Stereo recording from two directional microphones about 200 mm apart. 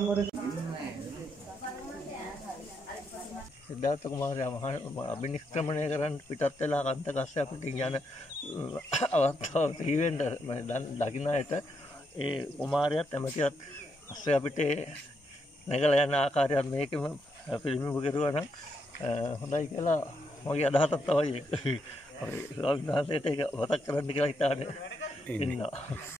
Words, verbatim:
සිද්ධාර්ථ කුමාරයා මහා අභිනිෂ්ක්‍රමණය කරන්න පිටත් වෙලා අන්තකස්සේ අපිට යන අවස්ථාව තීවෙන්න මම දකින්නට ඒ කුමාරයාත් එමෙතිවත් අස්සේ අපිට නැගලා යන ආකාරයක් මේකෙම පිළිඹු කරුවා නම් හොඳයි කියලා මගේ අදහසක් තමයි ඒක. අපි ස්වාමීන් වහන්සේට ඒක වතක් කරන්න කියලා හිතානේ ඉන්නවා.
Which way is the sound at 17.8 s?
15° left (ahead or behind).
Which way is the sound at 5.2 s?
35° left (ahead or behind).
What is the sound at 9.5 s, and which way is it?
Speech, 35° left (ahead or behind).